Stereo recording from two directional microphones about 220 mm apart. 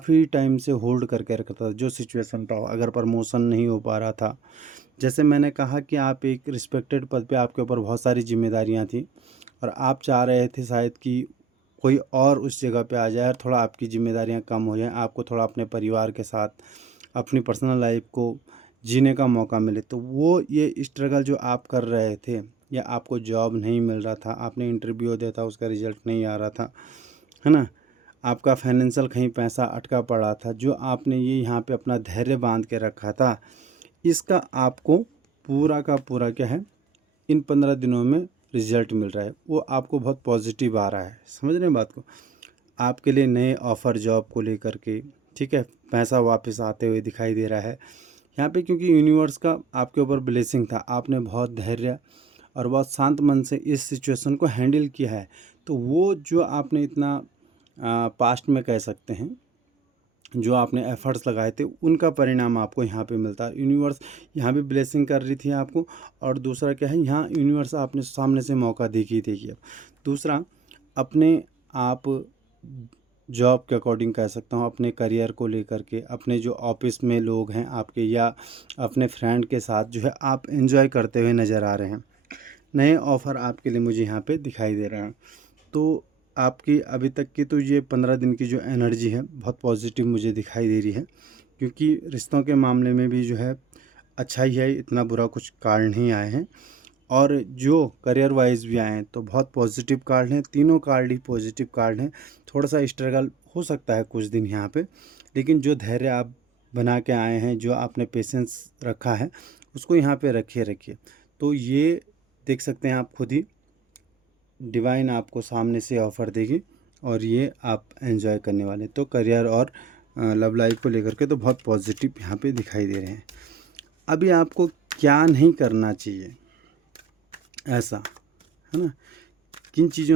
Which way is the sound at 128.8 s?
45° right (ahead or behind).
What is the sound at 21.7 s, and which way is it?
Speech, 30° right (ahead or behind).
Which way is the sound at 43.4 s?
35° right (ahead or behind).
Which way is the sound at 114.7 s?
35° right (ahead or behind).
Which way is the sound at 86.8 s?
40° right (ahead or behind).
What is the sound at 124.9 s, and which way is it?
Speech, 45° right (ahead or behind).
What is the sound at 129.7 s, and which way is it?
Speech, 45° right (ahead or behind).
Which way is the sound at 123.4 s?
45° right (ahead or behind).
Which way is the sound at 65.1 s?
35° right (ahead or behind).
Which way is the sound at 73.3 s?
30° right (ahead or behind).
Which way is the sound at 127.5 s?
45° right (ahead or behind).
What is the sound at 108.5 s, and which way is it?
Speech, 35° right (ahead or behind).